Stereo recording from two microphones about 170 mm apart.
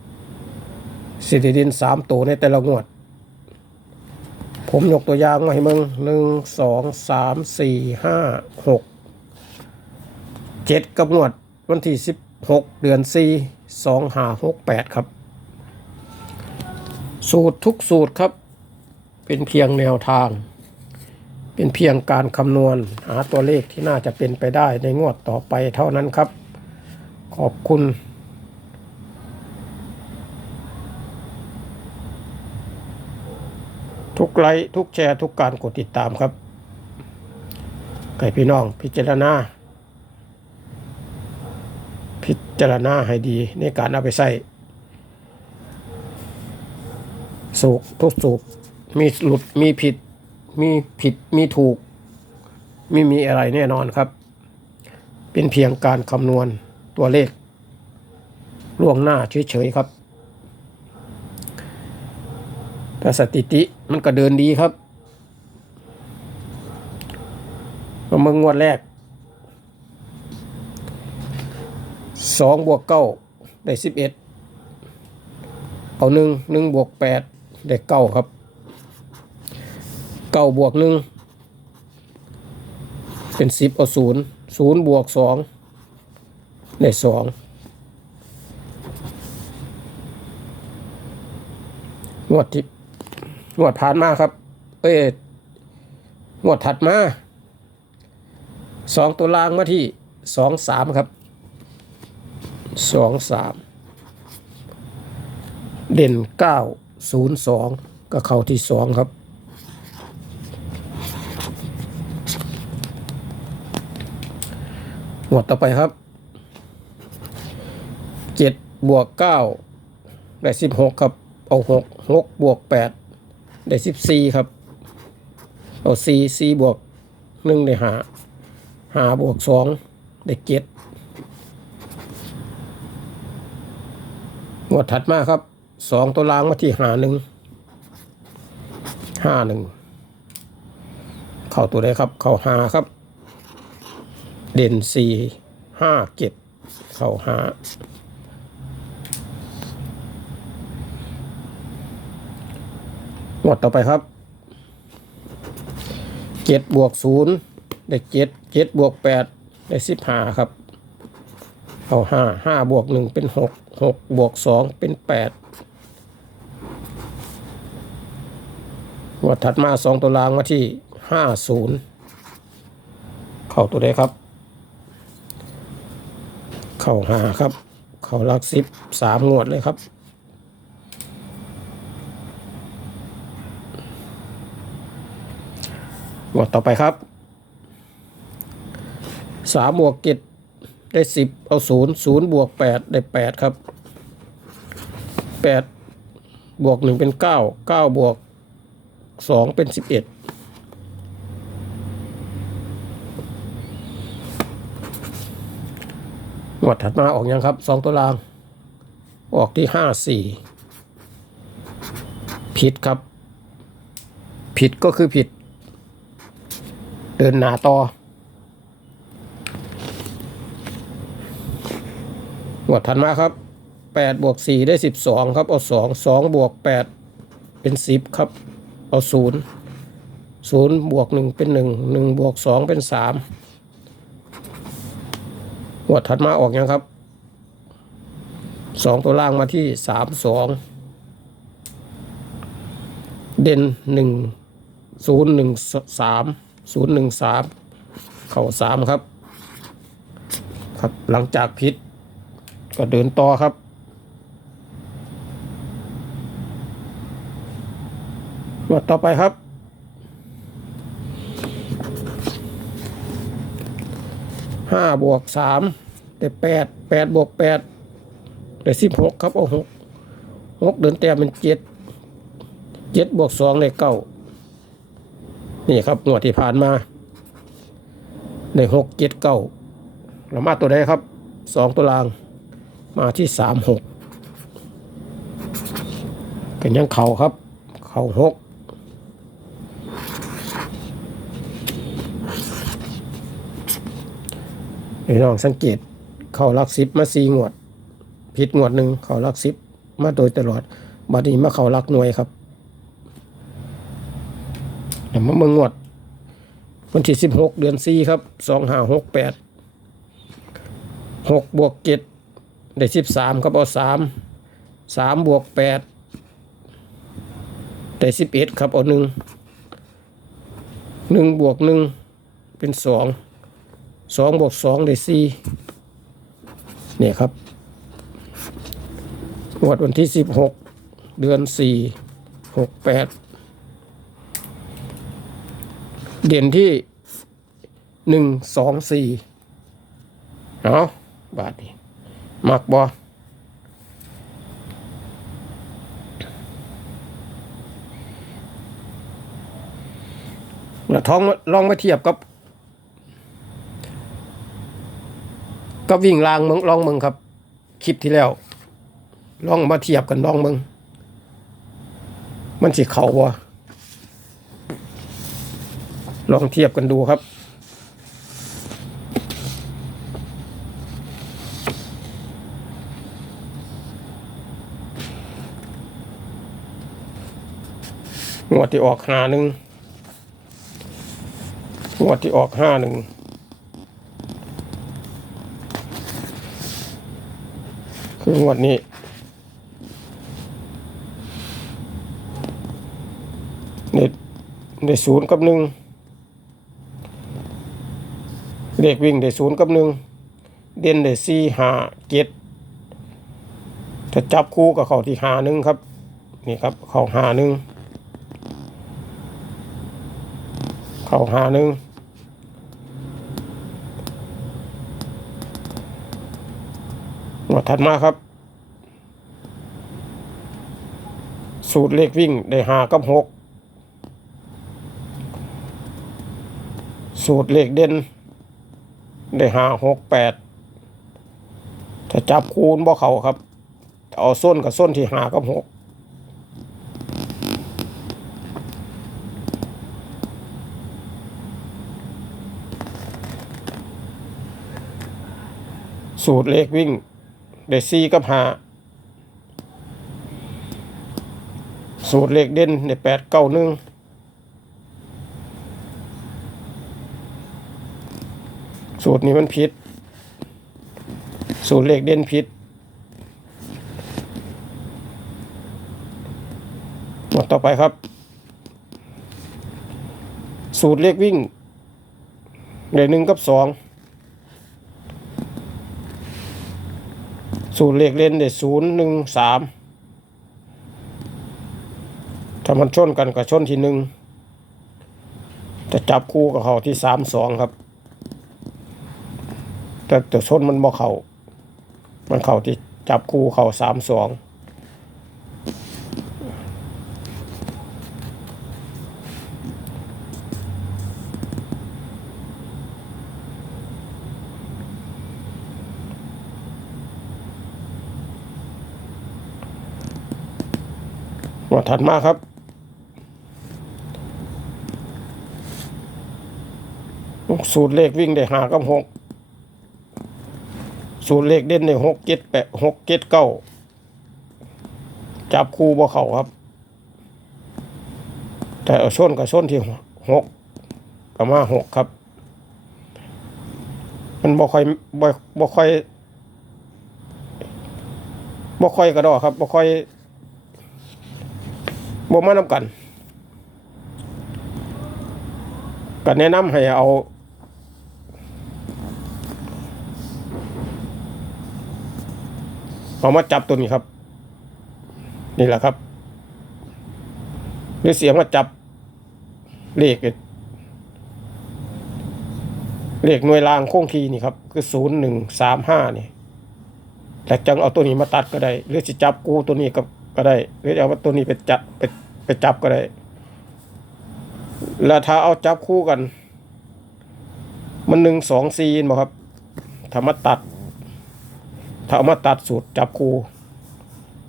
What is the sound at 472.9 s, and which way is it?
Speech, 5° right (ahead or behind).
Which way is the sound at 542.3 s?
10° right (ahead or behind).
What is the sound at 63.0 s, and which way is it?
Speech, 15° right (ahead or behind).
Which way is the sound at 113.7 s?
30° right (ahead or behind).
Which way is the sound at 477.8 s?
5° right (ahead or behind).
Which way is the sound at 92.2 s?
25° right (ahead or behind).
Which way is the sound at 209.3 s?
25° right (ahead or behind).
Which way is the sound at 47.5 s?
15° right (ahead or behind).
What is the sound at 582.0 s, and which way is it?
Speech, 5° right (ahead or behind).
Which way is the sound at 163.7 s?
30° right (ahead or behind).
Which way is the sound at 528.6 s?
5° right (ahead or behind).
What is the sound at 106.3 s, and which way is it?
Speech, 10° right (ahead or behind).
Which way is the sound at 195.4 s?
35° right (ahead or behind).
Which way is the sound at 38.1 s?
5° right (ahead or behind).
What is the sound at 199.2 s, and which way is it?
Speech, 35° right (ahead or behind).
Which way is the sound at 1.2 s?
20° right (ahead or behind).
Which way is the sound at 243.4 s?
35° right (ahead or behind).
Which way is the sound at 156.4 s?
30° right (ahead or behind).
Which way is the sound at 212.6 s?
30° right (ahead or behind).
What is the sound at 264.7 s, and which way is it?
A man's voice, 30° right (ahead or behind).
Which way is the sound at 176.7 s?
40° right (ahead or behind).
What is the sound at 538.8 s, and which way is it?
Speech, 5° right (ahead or behind).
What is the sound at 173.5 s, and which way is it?
Speech, 10° left (ahead or behind).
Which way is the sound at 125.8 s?
35° right (ahead or behind).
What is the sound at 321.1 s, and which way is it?
Speech, 40° right (ahead or behind).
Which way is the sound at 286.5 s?
Centre (ahead or behind).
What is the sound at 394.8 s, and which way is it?
Speech, 5° right (ahead or behind).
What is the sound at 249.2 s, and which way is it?
Writing, 10° right (ahead or behind).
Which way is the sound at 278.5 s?
25° right (ahead or behind).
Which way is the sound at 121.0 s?
25° right (ahead or behind).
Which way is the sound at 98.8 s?
30° right (ahead or behind).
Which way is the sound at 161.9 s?
35° right (ahead or behind).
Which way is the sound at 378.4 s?
5° right (ahead or behind).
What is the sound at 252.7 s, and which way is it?
Speech, 5° left (ahead or behind).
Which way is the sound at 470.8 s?
5° right (ahead or behind).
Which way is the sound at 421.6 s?
5° right (ahead or behind).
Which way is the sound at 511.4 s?
Centre (ahead or behind).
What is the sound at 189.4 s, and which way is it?
Speech, 35° right (ahead or behind).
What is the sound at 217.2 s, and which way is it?
Speech, 20° right (ahead or behind).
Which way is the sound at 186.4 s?
Centre (ahead or behind).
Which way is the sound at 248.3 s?
35° right (ahead or behind).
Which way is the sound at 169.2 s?
25° right (ahead or behind).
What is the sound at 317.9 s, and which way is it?
Speech, 40° right (ahead or behind).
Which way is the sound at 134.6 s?
25° right (ahead or behind).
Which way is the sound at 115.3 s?
20° right (ahead or behind).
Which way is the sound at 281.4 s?
25° right (ahead or behind).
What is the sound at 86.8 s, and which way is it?
Speech, 30° right (ahead or behind).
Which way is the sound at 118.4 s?
20° right (ahead or behind).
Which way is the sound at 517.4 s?
5° right (ahead or behind).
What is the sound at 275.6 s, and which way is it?
A man's voice, 30° right (ahead or behind).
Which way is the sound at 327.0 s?
30° right (ahead or behind).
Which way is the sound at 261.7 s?
20° right (ahead or behind).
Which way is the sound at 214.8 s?
20° right (ahead or behind).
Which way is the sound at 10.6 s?
15° right (ahead or behind).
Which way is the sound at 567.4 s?
5° right (ahead or behind).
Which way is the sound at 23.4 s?
10° right (ahead or behind).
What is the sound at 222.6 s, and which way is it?
Speech, 30° right (ahead or behind).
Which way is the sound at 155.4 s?
20° right (ahead or behind).